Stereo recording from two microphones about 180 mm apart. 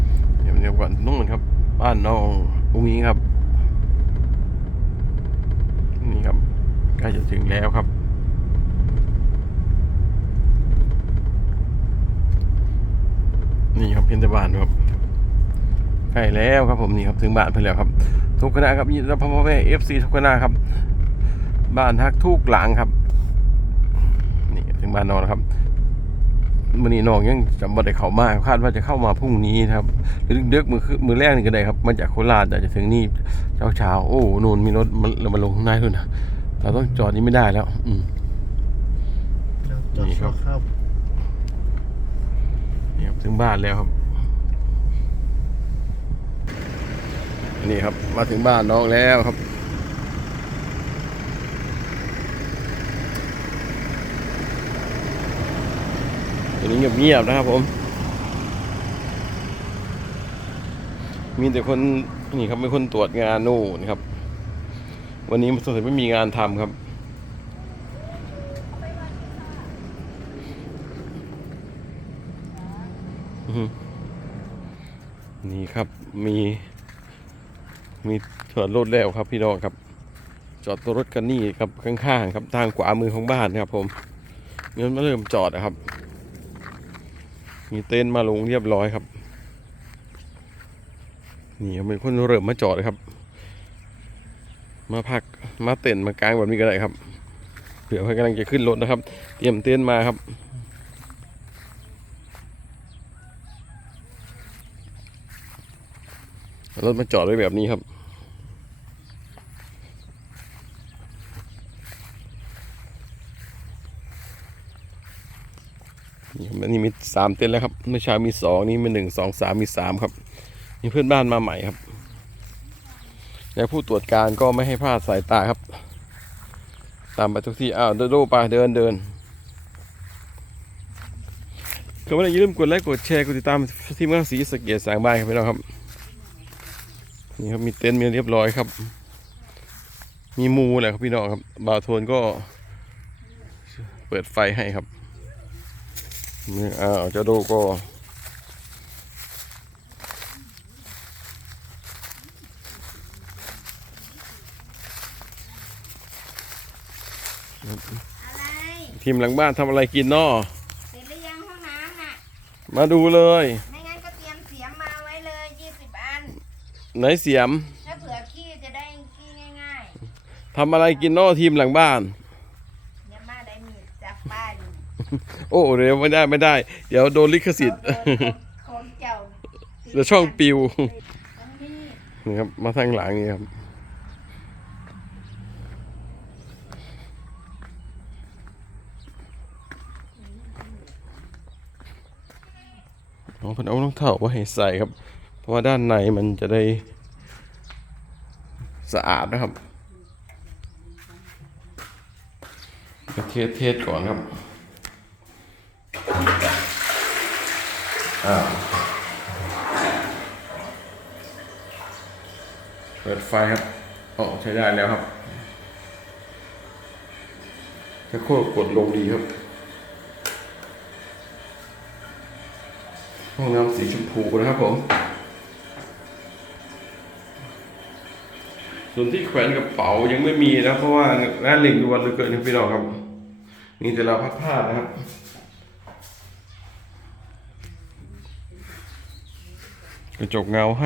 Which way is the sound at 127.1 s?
5° left (ahead or behind).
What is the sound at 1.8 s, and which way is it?
Speech, 5° right (ahead or behind).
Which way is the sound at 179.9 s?
5° right (ahead or behind).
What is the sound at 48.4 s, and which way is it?
Speech, 20° right (ahead or behind).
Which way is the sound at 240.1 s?
10° right (ahead or behind).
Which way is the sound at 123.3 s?
Centre (ahead or behind).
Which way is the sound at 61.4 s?
Centre (ahead or behind).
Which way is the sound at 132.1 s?
Centre (ahead or behind).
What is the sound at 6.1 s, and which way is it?
Vehicle, 10° right (ahead or behind).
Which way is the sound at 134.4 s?
15° right (ahead or behind).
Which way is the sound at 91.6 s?
10° right (ahead or behind).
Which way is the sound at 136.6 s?
Centre (ahead or behind).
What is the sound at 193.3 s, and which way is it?
Speech, 5° left (ahead or behind).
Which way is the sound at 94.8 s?
5° left (ahead or behind).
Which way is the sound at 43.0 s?
10° right (ahead or behind).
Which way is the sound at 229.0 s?
5° right (ahead or behind).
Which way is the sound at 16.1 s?
5° right (ahead or behind).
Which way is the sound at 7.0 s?
10° right (ahead or behind).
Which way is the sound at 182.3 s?
15° left (ahead or behind).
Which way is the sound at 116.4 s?
20° right (ahead or behind).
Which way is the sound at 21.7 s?
10° right (ahead or behind).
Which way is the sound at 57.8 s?
40° right (ahead or behind).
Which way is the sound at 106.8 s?
20° right (ahead or behind).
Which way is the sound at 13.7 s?
5° right (ahead or behind).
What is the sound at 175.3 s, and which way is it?
Speech, 20° left (ahead or behind).